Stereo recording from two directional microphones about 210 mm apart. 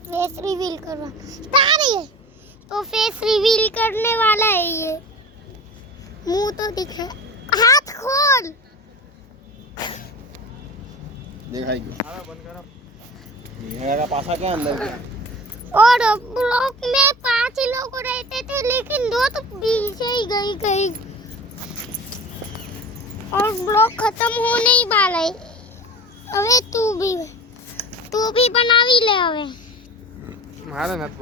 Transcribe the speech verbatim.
Face reveal करवा रही है तो फेस रिवील करने वाला है ये। मुंह तो दिखा, हाथ खोल दिखाई सारा बंद करो। मेरा पासा क्या अंदर गया। और ब्लॉक में पांच लोग रहते थे लेकिन दो तो पीछे ही गई गई और ब्लॉक खत्म होने ही वाला है। अबे तू भी तू भी बनावी ले। હવે મારે નથી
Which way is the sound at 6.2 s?
20° left (ahead or behind).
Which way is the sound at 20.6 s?
35° left (ahead or behind).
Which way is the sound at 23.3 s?
15° left (ahead or behind).